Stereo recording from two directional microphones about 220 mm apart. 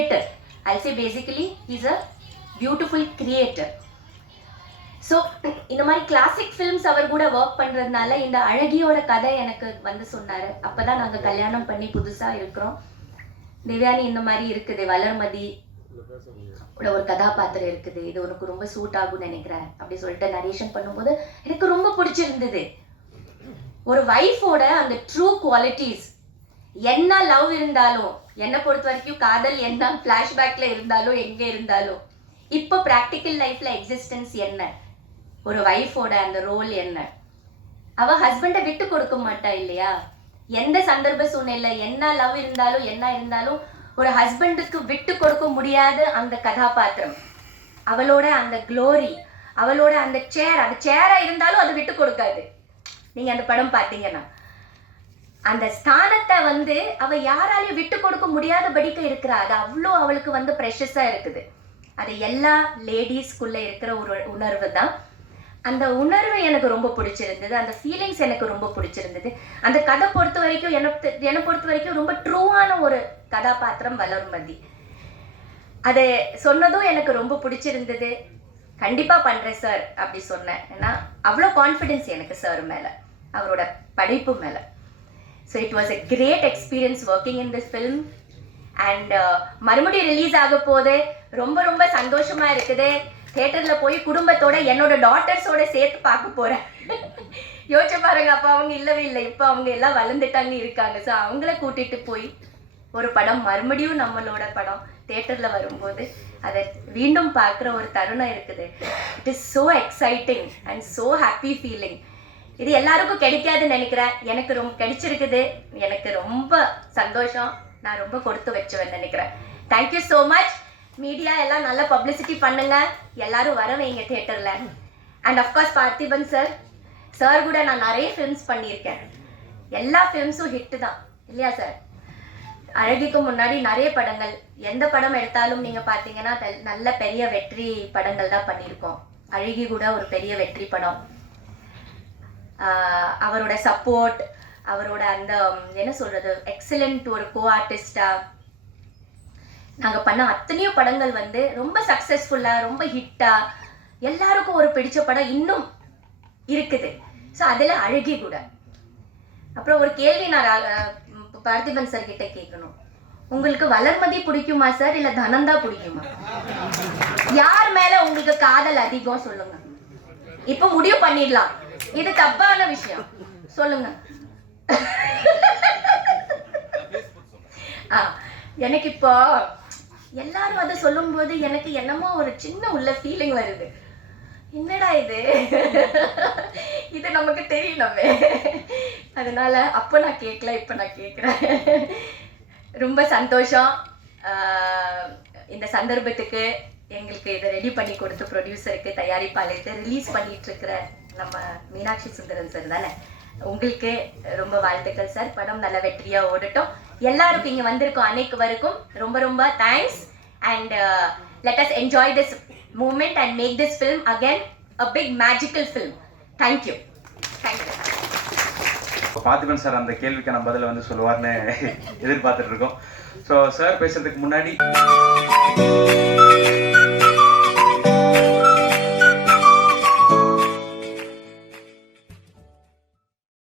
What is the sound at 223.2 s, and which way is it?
Speech, 60° left (ahead or behind).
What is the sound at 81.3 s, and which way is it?
A woman's voice, 60° left (ahead or behind).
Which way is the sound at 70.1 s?
60° left (ahead or behind).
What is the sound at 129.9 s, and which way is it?
A woman's voice, 60° left (ahead or behind).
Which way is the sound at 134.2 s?
55° left (ahead or behind).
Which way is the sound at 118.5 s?
60° left (ahead or behind).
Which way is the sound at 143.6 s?
55° left (ahead or behind).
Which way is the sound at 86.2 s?
60° left (ahead or behind).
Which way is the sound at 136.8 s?
60° left (ahead or behind).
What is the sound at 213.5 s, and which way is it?
Speech, 60° left (ahead or behind).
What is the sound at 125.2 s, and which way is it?
A woman's voice, 60° left (ahead or behind).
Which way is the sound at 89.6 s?
60° left (ahead or behind).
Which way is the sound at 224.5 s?
Centre (ahead or behind).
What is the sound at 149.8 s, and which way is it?
A woman's voice, 60° left (ahead or behind).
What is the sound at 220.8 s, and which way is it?
Speech, 60° left (ahead or behind).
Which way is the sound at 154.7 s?
60° left (ahead or behind).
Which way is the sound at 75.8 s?
60° left (ahead or behind).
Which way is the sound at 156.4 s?
60° left (ahead or behind).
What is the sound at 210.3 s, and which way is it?
A woman's voice, 60° left (ahead or behind).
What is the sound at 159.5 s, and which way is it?
A woman's voice, 60° left (ahead or behind).